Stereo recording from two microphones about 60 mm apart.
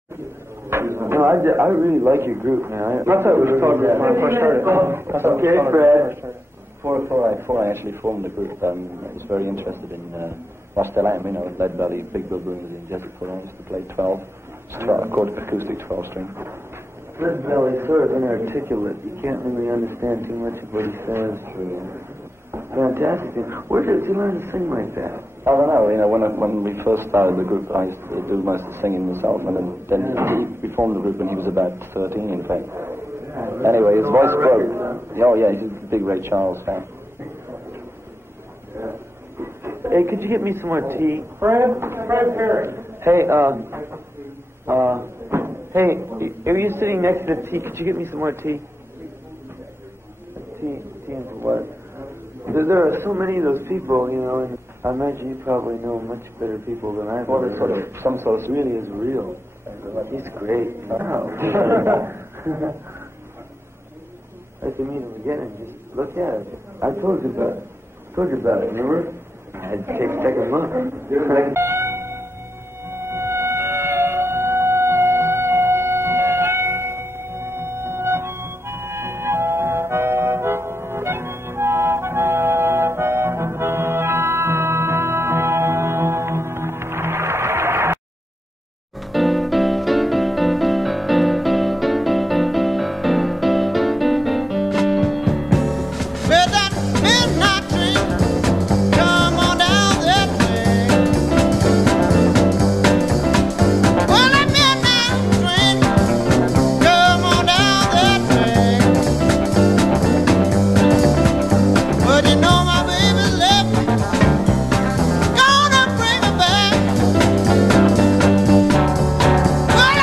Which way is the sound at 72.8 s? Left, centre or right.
Right.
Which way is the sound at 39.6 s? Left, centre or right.
Right.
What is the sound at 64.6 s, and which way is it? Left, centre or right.
A man's voice, right.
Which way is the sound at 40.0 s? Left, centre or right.
Right.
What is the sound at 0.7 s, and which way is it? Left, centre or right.
A man's voice, right.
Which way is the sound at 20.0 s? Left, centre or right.
Right.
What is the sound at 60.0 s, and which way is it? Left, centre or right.
A man's voice, right.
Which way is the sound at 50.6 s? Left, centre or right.
Right.